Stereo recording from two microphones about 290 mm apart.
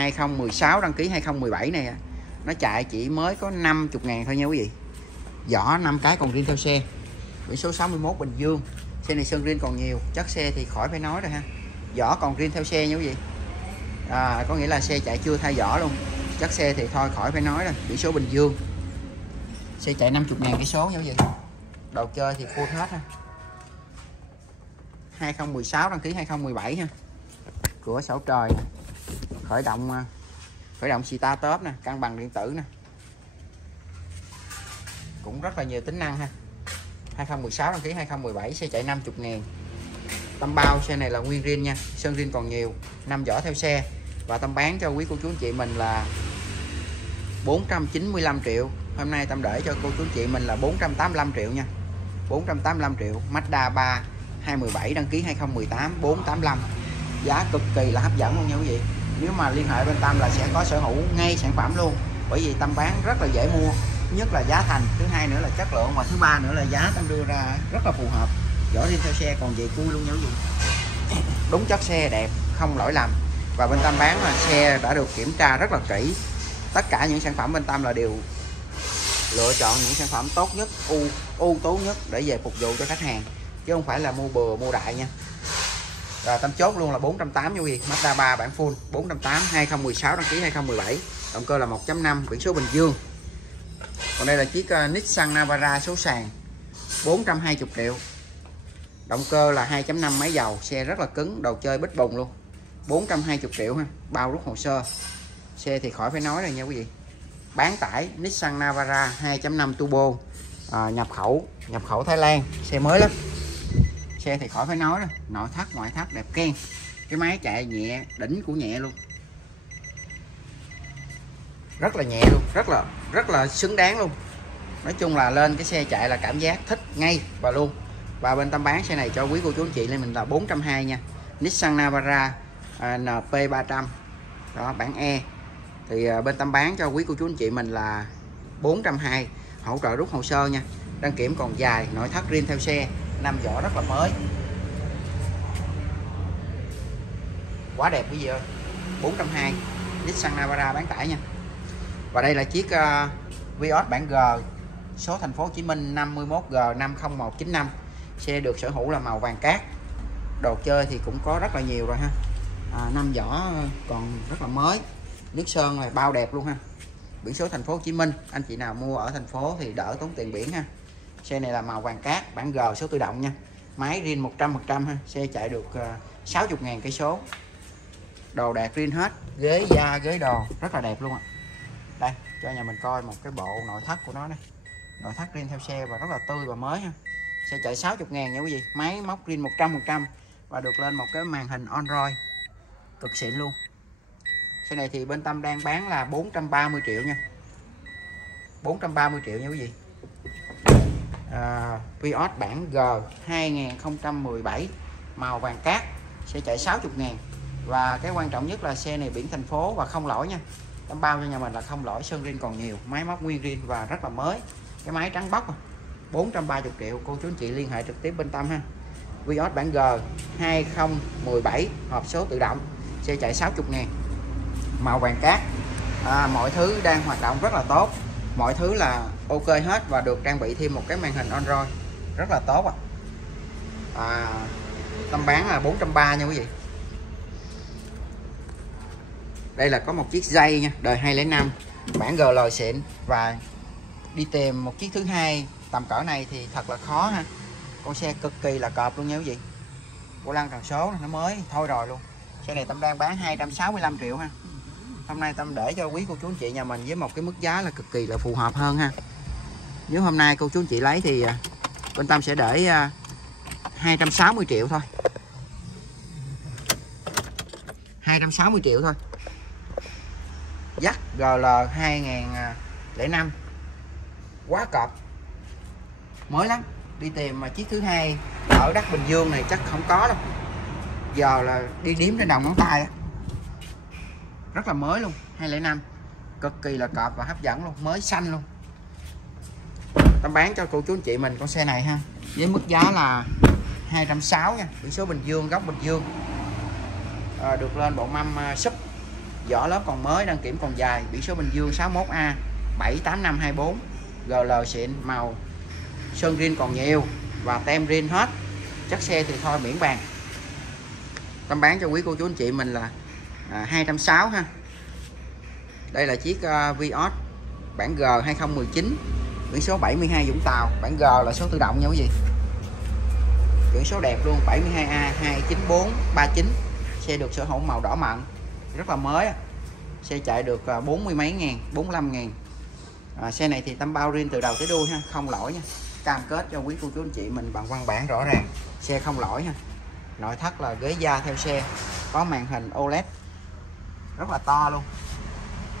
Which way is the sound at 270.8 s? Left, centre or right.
Centre.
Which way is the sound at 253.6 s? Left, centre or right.
Centre.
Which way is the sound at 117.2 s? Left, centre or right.
Centre.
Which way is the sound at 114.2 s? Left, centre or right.
Centre.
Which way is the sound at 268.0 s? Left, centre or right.
Right.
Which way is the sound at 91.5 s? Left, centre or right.
Centre.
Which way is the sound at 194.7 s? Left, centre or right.
Centre.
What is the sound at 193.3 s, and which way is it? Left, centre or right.
Speech, centre.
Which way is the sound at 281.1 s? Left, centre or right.
Centre.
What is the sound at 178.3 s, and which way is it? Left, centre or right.
Speech, centre.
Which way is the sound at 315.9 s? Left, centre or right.
Centre.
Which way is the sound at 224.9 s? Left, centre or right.
Centre.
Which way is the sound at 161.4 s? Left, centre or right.
Centre.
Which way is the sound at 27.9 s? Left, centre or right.
Centre.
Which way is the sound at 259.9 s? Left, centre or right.
Centre.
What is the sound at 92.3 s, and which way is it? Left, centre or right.
Speech, centre.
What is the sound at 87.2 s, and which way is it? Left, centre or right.
Speech, centre.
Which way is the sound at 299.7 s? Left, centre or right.
Centre.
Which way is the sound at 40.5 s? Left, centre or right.
Centre.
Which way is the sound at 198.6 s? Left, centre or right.
Centre.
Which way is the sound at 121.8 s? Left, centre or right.
Centre.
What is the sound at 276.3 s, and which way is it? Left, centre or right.
Speech, centre.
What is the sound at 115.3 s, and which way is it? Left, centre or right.
Speech, centre.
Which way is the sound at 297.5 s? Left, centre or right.
Centre.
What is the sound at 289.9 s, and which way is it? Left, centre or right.
Speech, centre.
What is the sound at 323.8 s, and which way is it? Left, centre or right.
A man's voice, centre.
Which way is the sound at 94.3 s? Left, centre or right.
Centre.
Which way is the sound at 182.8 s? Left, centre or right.
Centre.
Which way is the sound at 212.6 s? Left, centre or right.
Centre.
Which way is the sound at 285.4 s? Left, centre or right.
Centre.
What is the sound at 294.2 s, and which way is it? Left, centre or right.
Speech, centre.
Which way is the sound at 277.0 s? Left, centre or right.
Centre.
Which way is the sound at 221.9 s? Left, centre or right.
Centre.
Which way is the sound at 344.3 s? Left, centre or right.
Centre.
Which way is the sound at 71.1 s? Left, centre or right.
Centre.